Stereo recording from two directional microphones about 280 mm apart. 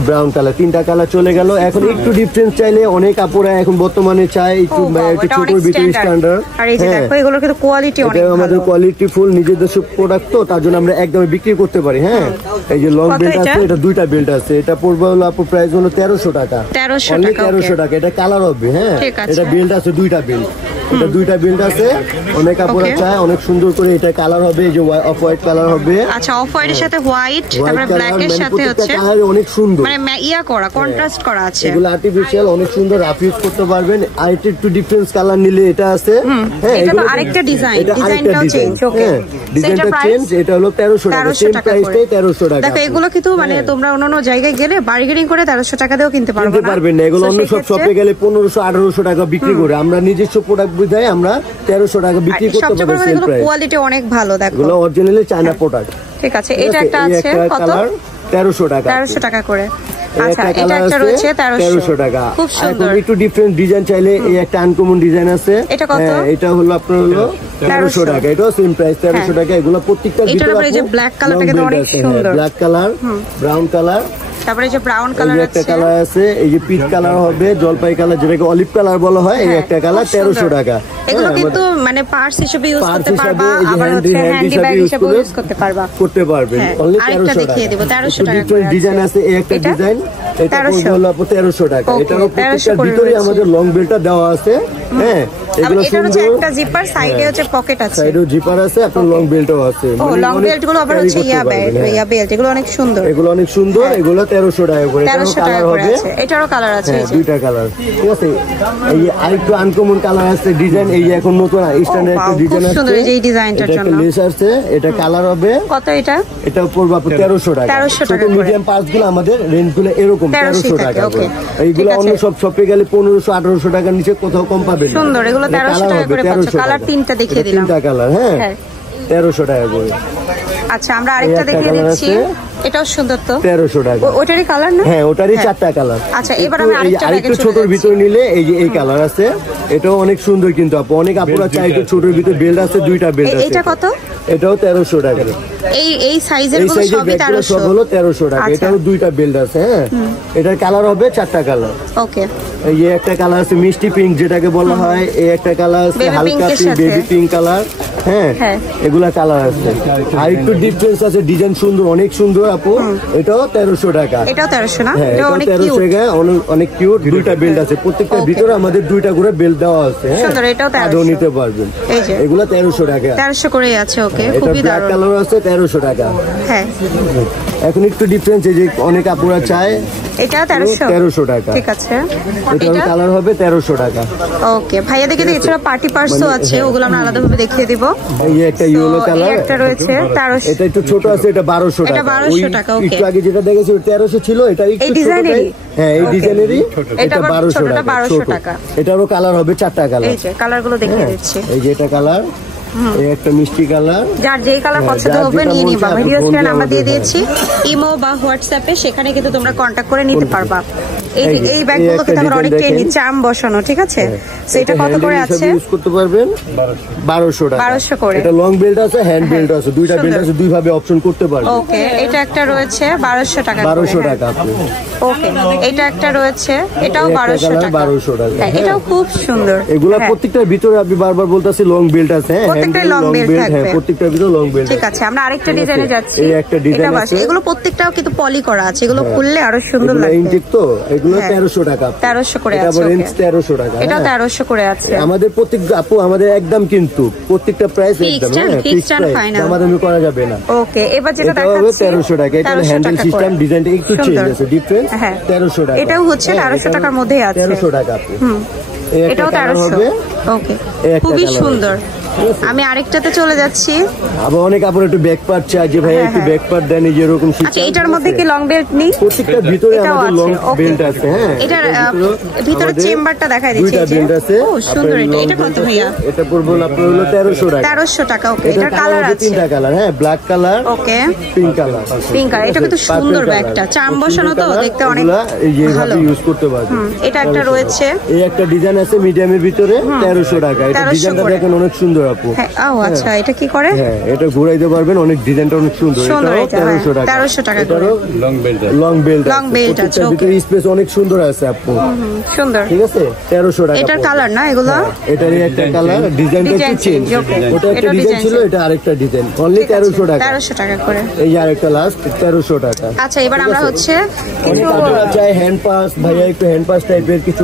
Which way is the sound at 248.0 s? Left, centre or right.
Centre.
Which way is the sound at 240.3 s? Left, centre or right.
Centre.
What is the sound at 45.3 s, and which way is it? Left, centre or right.
A woman's voice, centre.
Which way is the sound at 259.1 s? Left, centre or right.
Centre.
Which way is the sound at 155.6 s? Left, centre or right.
Centre.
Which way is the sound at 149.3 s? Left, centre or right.
Centre.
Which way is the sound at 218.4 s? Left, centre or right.
Centre.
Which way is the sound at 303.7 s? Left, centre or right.
Centre.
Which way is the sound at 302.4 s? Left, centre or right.
Centre.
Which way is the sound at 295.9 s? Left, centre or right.
Centre.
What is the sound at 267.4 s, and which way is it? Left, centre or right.
Speech, centre.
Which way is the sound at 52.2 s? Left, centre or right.
Centre.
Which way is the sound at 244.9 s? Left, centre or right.
Centre.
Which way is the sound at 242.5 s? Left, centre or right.
Centre.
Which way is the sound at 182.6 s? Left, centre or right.
Centre.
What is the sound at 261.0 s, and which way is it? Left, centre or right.
Speech, centre.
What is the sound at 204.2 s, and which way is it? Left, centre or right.
A woman's voice, centre.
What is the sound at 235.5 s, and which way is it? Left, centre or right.
Speech, centre.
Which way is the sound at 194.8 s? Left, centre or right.
Centre.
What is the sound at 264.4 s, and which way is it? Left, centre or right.
A man's voice, centre.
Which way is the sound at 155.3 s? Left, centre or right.
Centre.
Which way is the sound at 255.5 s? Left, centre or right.
Centre.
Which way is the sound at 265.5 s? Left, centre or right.
Centre.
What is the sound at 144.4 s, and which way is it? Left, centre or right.
A woman's voice, centre.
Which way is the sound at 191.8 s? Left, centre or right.
Centre.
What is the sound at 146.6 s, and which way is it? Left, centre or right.
A woman's voice, centre.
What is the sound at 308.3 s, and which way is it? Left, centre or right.
Speech, centre.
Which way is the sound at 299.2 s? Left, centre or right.
Centre.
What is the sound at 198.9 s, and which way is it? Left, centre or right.
Speech, centre.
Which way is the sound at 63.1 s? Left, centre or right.
Centre.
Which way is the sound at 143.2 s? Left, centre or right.
Centre.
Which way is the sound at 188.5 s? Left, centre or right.
Centre.